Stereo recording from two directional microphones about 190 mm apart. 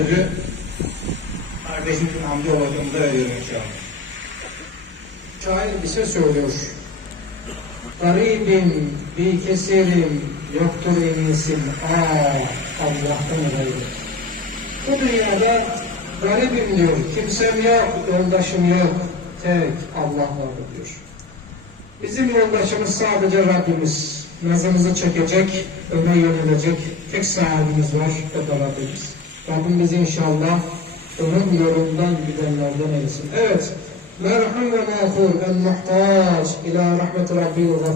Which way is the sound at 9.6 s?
65° right (ahead or behind).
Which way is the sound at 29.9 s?
55° right (ahead or behind).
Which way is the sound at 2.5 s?
55° right (ahead or behind).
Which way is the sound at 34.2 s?
55° right (ahead or behind).